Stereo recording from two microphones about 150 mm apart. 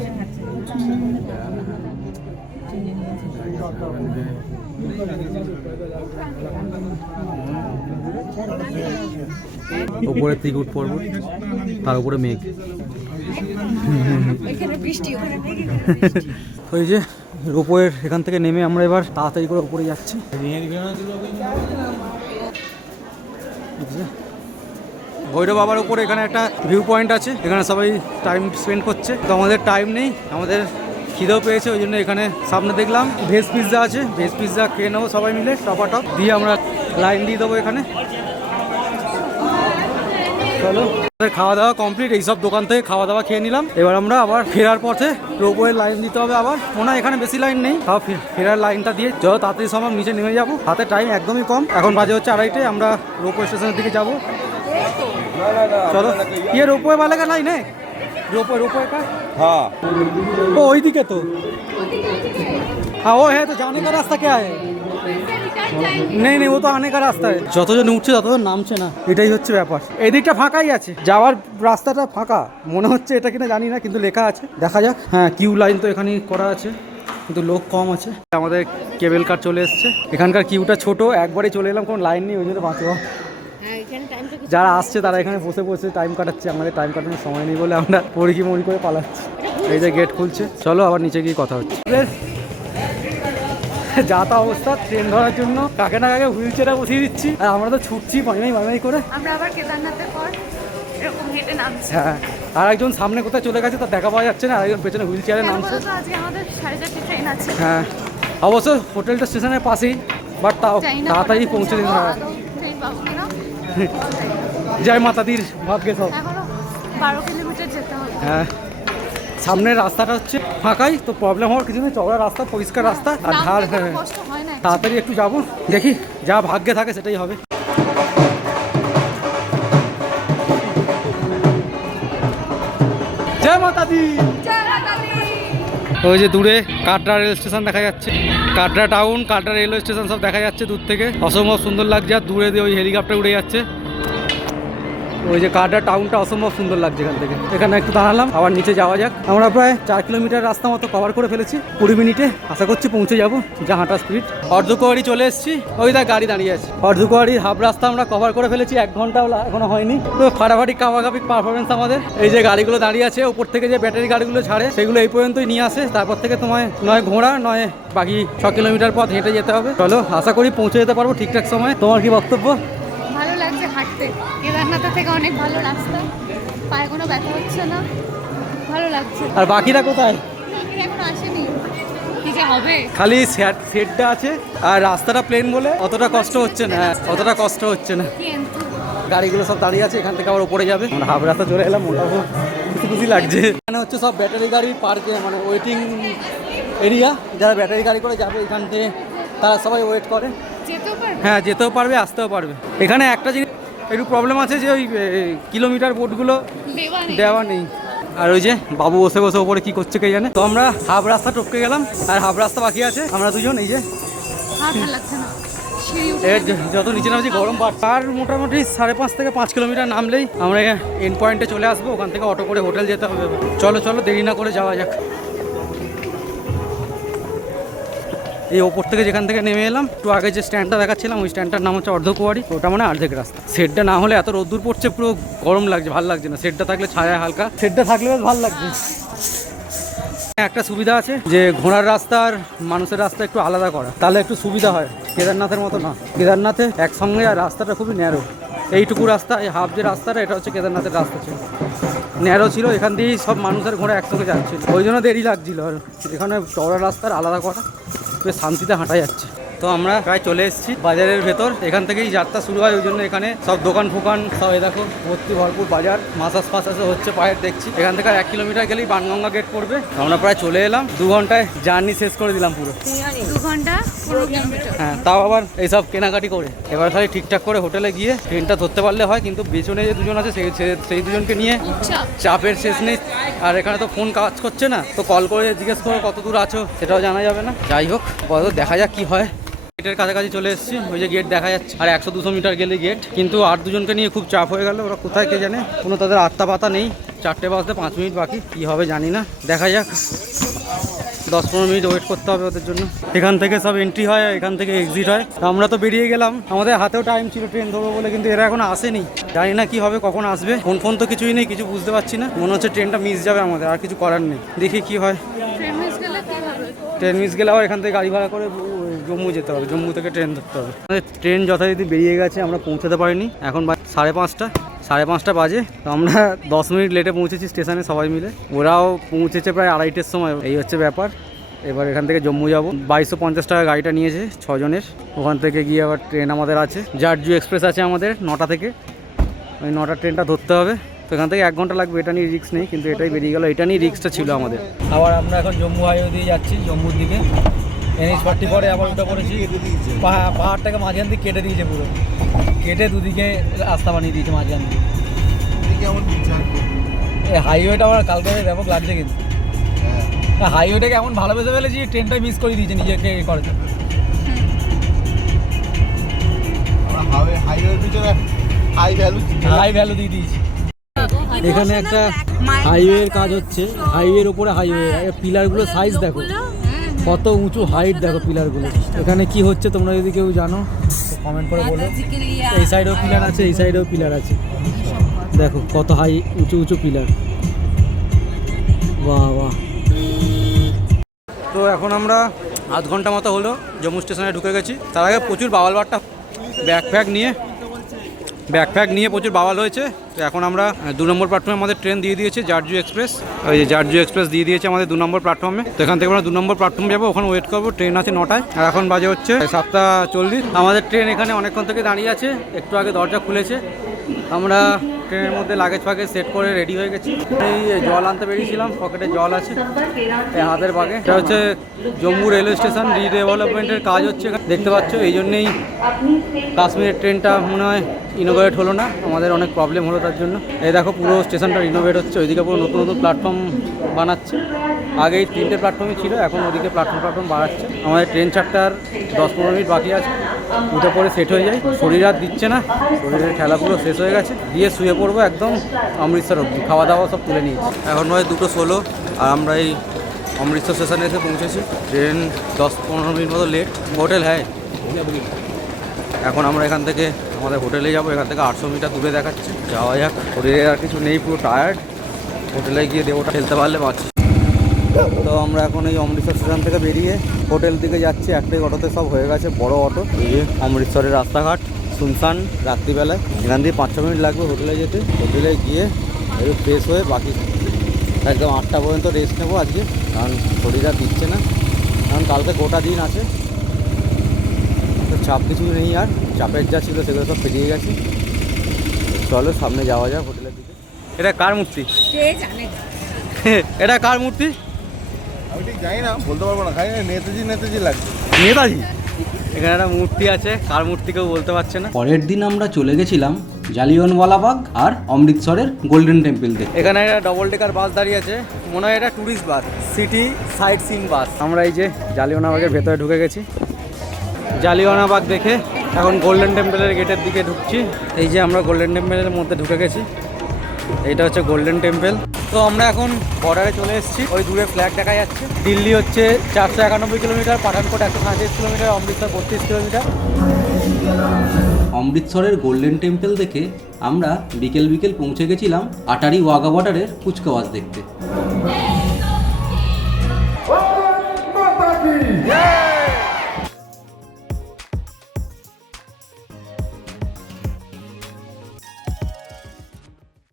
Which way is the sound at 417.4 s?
15° left (ahead or behind).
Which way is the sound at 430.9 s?
5° right (ahead or behind).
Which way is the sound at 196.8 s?
40° left (ahead or behind).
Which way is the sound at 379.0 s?
35° left (ahead or behind).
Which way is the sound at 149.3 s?
20° right (ahead or behind).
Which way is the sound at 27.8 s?
10° left (ahead or behind).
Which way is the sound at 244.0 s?
15° right (ahead or behind).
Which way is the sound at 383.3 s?
65° left (ahead or behind).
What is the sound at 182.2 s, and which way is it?
Speech, 90° right.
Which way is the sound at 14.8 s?
75° right (ahead or behind).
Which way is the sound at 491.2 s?
5° right (ahead or behind).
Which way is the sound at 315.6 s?
20° right (ahead or behind).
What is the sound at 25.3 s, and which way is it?
Speech, centre (ahead or behind).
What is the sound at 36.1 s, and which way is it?
Speech, 10° right (ahead or behind).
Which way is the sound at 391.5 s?
15° left (ahead or behind).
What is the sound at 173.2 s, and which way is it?
Chatter, 25° right (ahead or behind).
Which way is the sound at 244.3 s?
30° right (ahead or behind).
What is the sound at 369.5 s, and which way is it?
A man's voice, 35° left (ahead or behind).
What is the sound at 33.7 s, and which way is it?
A man's voice, centre (ahead or behind).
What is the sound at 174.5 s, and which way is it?
Speech, 15° right (ahead or behind).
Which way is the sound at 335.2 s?
20° right (ahead or behind).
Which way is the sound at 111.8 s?
20° right (ahead or behind).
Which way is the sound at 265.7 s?
20° left (ahead or behind).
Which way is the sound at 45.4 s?
15° left (ahead or behind).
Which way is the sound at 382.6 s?
40° left (ahead or behind).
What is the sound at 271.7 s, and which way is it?
Speech, 15° left (ahead or behind).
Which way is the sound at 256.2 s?
20° right (ahead or behind).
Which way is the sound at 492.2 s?
80° right.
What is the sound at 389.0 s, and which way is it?
Speech, 55° left (ahead or behind).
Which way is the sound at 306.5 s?
10° right (ahead or behind).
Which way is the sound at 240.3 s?
Centre (ahead or behind).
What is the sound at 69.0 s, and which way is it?
A man's voice, 20° right (ahead or behind).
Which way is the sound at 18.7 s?
10° left (ahead or behind).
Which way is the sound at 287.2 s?
5° left (ahead or behind).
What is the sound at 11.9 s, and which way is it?
A man's voice, 5° right (ahead or behind).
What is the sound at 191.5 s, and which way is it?
A man's voice, 15° right (ahead or behind).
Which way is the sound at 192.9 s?
10° right (ahead or behind).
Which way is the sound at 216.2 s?
10° left (ahead or behind).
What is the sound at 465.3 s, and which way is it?
Speech, 15° left (ahead or behind).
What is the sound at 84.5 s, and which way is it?
Speech, 5° left (ahead or behind).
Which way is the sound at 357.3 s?
30° left (ahead or behind).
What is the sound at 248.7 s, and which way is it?
Speech, centre (ahead or behind).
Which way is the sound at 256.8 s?
5° right (ahead or behind).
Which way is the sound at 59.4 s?
50° right (ahead or behind).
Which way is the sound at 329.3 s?
15° right (ahead or behind).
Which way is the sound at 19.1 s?
15° right (ahead or behind).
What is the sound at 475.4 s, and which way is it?
Speech, 25° left (ahead or behind).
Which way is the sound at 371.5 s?
45° left (ahead or behind).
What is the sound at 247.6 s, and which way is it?
Speech, 20° right (ahead or behind).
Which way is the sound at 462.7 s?
5° right (ahead or behind).